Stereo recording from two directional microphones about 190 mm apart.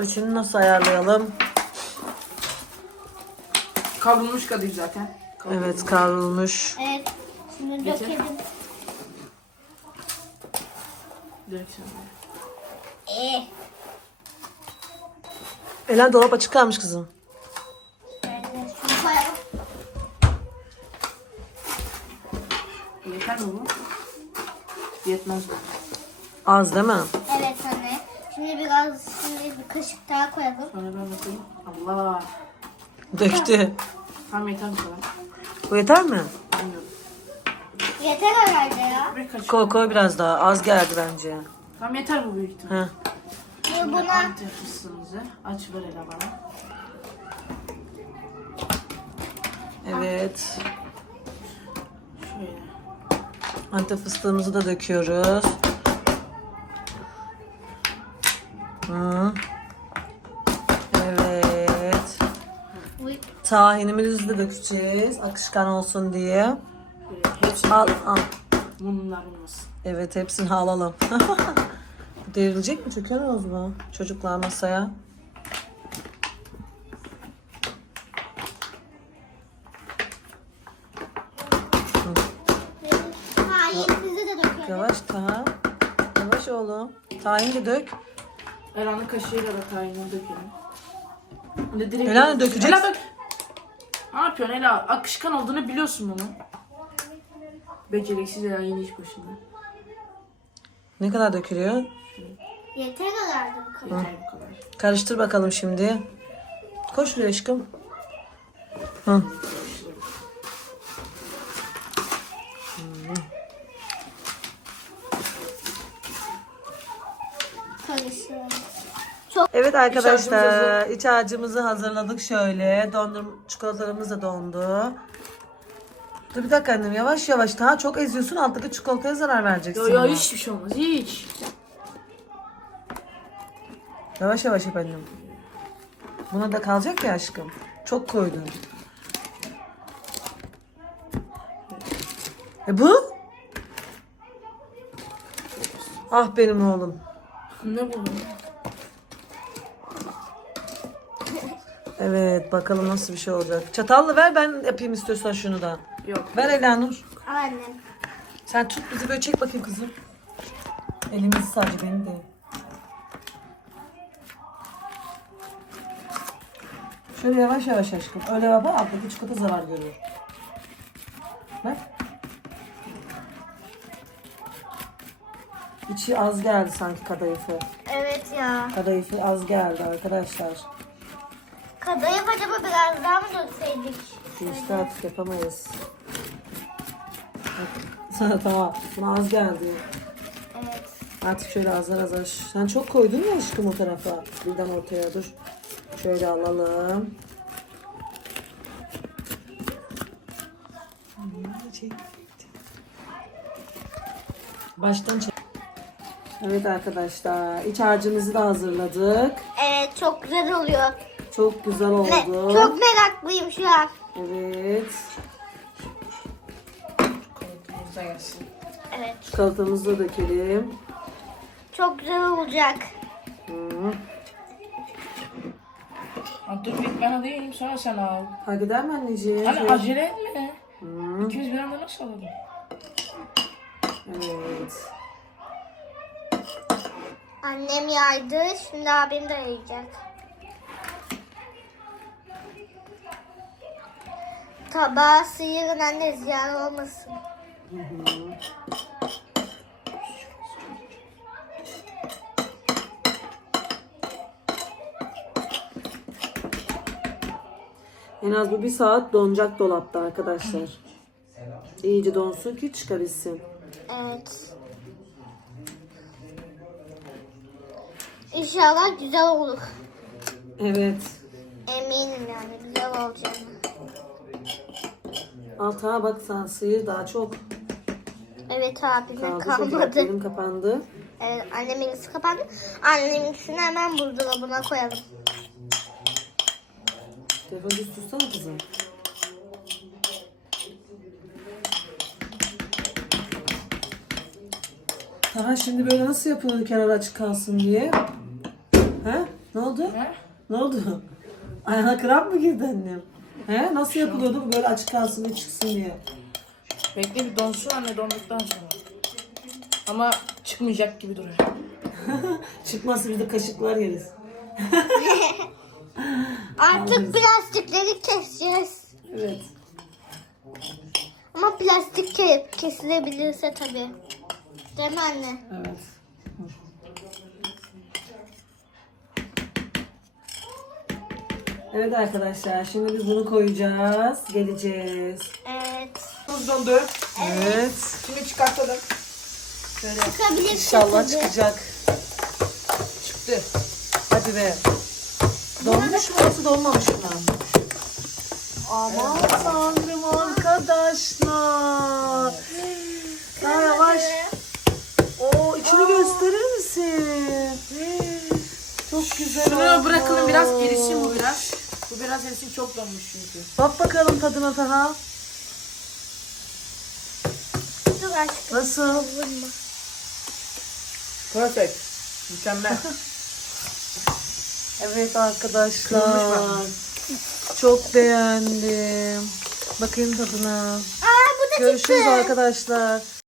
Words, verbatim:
Ölçünü nasıl ayarlayalım? Kavrulmuş kadayıf zaten. Kavrulmuş. Evet kavrulmuş. Evet. Şimdi dökelim. Direksiyon. Eee. Elen dolap açık kalmış kızım. Evet. Şunu koyalım. Yeter mi bu? Yetmez bu. Az değil mi? Evet anne. Şimdi biraz şimdi bir kaşık daha koyalım. Sonra ben bakayım. Allah. Döktü. Tamam yeter mi sana? Bu yeter mi? Bilmiyorum. Yeter herhalde ya. Bir koy koy biraz daha. Az geldi bence. Tamam yeter bu büyük ihtimalle. Şimdi buna... Antep fıstığımızı aç ver hele bana. Evet. Şöyle. Antep fıstığımızı da döküyoruz. Hı. Evet. Tahinimizi de dökeceğiz. Akışkan olsun diye. Hepsini al, al. Bunlarımız. Evet hepsini alalım. Devrilecek mi? Çökemez mi? Çocuklar masaya. Tahinimizi de dökelim. Yavaş Taha. Yavaş oğlum. Tahin de dök. Elan'ın kaşığıyla da tahini dökelim. Elan'ı dökeceksin. Ela dök. Ne yapıyorsun Ela? Akışkan olduğunu biliyorsun bunu. Beceriksiz Ela yeni iş başında. Ne kadar dökülüyor? Yeter herhalde bu kadar. Yeter bu kadar. Karıştır bakalım şimdi. Koş şuraya aşkım. Hı. Hmm. Çok... Evet arkadaşlar iç harcımızı hazırladık şöyle. Dondurma çikolatalarımız da dondu. Dur bir dakika annem yavaş yavaş daha çok eziyorsun alttaki çikolataya zarar vereceksin. Yok yok hiçbir şey olmaz hiç. Yavaş yavaş yap annem. Buna da kalacak ya aşkım. Çok koydun. E bu? Ah benim oğlum. Ne bu? Evet bakalım nasıl bir şey olacak. Çatalla ver ben yapayım istiyorsan şunu da. Yok. Ver Elanur. Annem. Sen tut bizi böyle çek bakayım kızım. Elimizi sadece beni de. Şöyle yavaş yavaş aşkım. Öyle baba alttaki çikolata zarar görüyor. Bak. İçi az geldi sanki kadayıfı. Evet ya. Kadayıfı az geldi arkadaşlar. Kadayıf acaba biraz daha mı dökseydik? İşte artık yapamayız. Sana tamam. Buna az geldi. Evet. Artık şöyle azar azar. Sen çok koydun ya aşkım o tarafa. Birden ortaya dur. Şöyle alalım. Baştan çek. Evet arkadaşlar, iç harcımızı da hazırladık. Evet, çok güzel oluyor. Çok güzel oldu. Ne, çok meraklıyım şu an. Evet. Çikolatamız da gelsin. Evet. Çikolatamızı da dökelim. Çok güzel olacak. Hı. Dur bir bana değilim, sonra sen al. Ha gider mi anneciğim? Hani acele etme. Hı. İkimiz bir anda nasıl alalım? Evet. Annem yaydı, şimdi abim de yayacak. Tabağı sıyırın anne, ziyan olmasın. Hı hı. En az bu bir saat donacak dolapta arkadaşlar. İyice donsun ki çıkabilsin. Evet. İnşallah güzel olur. Evet. Eminim yani güzel olacak. Alta bak sen, sıyır daha çok. Evet abime kalmadı. Benim kapandı. Evet, anneminkisi kapandı. Anneminkisini hemen buzdolabına koyalım. Telefonu düz tutsana kızım. Taha şimdi böyle nasıl yapılır kenar açık kalsın diye? He? Ne oldu? He? Ne oldu? Ayağına kramp mı girdi annem? He? Nasıl yapılıyordu bu böyle açık kalsın ve çıksın diye? Bekle bir donsun anne, donduktan sonra. Ama çıkmayacak gibi duruyor. Çıkmazsa bir de kaşıklar yeriz. Artık plastikleri keseceğiz. Evet. Ama plastik kesilebilirse tabii. Değil mi anne? Evet. Evet arkadaşlar, şimdi biz bunu koyacağız. Geleceğiz. Evet. Tuz dondu. Evet. evet. Şimdi çıkartalım. Şöyle. Çıkabilir. İnşallah tabii. Çıkacak. Çıktı. Hadi be. Donmuş mu? Nasıl donmamış mı? Aman evet. Tanrım arkadaşlar. Daha yavaş. Oo, içini Aa. gösterir misin? Çok güzel oldu. Şunu bırakalım biraz, erisin bu biraz. Bu biraz erisin, çok donmuş çünkü. Bak bakalım tadına Taha. Çok aşkım. Nasıl? Perfect. Mükemmel. Evet arkadaşlar. Çok beğendim. Bakayım tadına. Aa, bu da Görüşürüz çıktı. arkadaşlar.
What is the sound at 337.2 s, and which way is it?
Speech, centre (ahead or behind).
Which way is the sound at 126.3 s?
Centre (ahead or behind).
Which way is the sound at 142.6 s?
15° left (ahead or behind).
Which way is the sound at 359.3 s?
Centre (ahead or behind).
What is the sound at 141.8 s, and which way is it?
Children playing, centre (ahead or behind).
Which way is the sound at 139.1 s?
Centre (ahead or behind).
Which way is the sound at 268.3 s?
20° left (ahead or behind).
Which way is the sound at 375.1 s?
Centre (ahead or behind).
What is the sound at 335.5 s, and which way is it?
Music, 10° left (ahead or behind).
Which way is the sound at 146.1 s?
Centre (ahead or behind).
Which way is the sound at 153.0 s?
Centre (ahead or behind).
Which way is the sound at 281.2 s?
15° left (ahead or behind).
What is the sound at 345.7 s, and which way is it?
Speech, centre (ahead or behind).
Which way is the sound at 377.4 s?
Centre (ahead or behind).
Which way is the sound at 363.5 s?
Centre (ahead or behind).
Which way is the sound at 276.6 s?
20° right (ahead or behind).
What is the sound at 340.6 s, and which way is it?
Speech, centre (ahead or behind).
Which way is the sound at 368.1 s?
Centre (ahead or behind).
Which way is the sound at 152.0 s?
10° right (ahead or behind).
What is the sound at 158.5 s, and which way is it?
Speech, centre (ahead or behind).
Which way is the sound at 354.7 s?
Centre (ahead or behind).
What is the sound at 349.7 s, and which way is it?
Speech, centre (ahead or behind).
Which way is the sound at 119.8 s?
Centre (ahead or behind).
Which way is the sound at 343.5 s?
Centre (ahead or behind).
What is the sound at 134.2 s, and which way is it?
Speech, 15° left (ahead or behind).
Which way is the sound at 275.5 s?
5° right (ahead or behind).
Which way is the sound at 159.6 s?
25° right (ahead or behind).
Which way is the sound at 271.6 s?
15° left (ahead or behind).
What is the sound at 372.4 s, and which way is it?
Speech, centre (ahead or behind).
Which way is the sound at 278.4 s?
20° left (ahead or behind).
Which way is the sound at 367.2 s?
5° left (ahead or behind).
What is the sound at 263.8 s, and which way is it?
A child's voice, 20° left (ahead or behind).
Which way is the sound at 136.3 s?
10° left (ahead or behind).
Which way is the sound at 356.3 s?
Centre (ahead or behind).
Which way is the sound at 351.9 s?
Centre (ahead or behind).